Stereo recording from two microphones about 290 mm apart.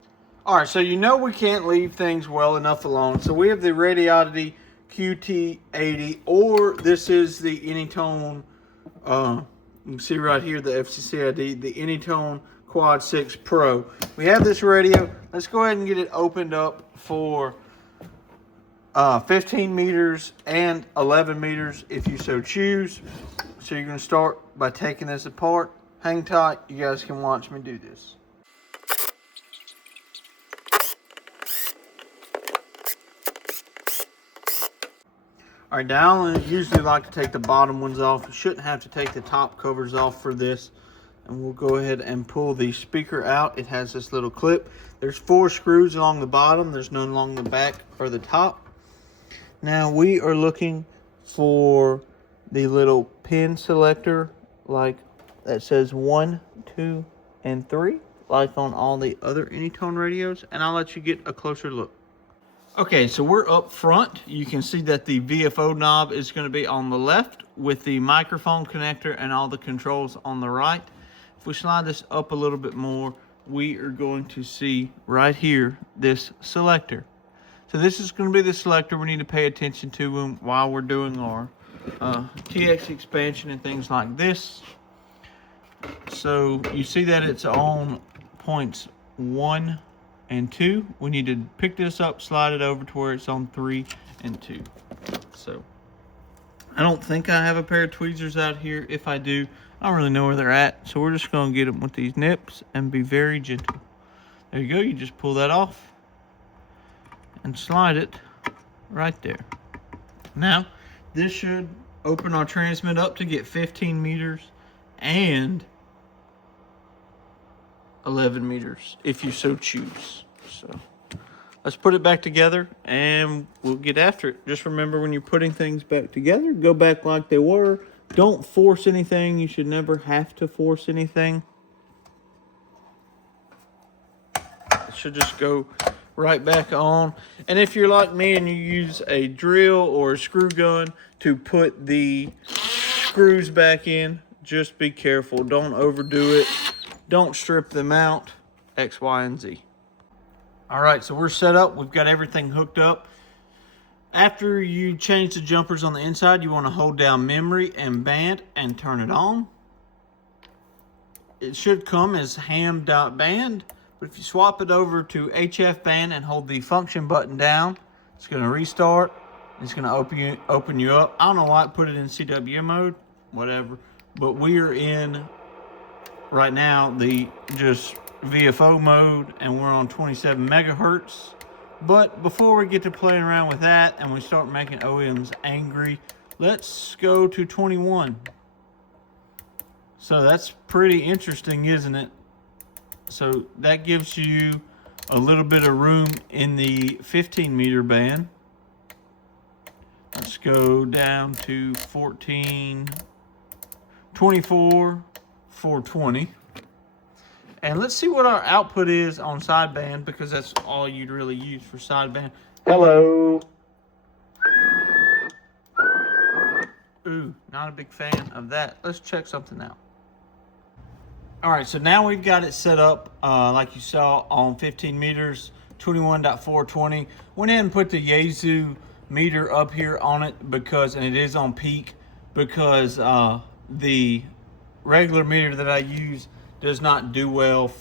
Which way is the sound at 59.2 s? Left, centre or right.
Centre.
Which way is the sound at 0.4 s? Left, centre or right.
Centre.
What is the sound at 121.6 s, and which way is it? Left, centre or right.
Speech, centre.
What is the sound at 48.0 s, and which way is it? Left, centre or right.
Speech, centre.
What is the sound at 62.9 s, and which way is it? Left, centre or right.
Speech, centre.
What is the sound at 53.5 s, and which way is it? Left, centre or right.
Speech, centre.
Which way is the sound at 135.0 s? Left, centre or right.
Left.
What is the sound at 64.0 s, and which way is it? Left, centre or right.
Speech, centre.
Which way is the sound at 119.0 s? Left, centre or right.
Centre.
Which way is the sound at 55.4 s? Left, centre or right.
Centre.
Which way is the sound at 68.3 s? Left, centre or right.
Centre.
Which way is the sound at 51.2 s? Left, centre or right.
Centre.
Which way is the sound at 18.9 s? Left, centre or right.
Centre.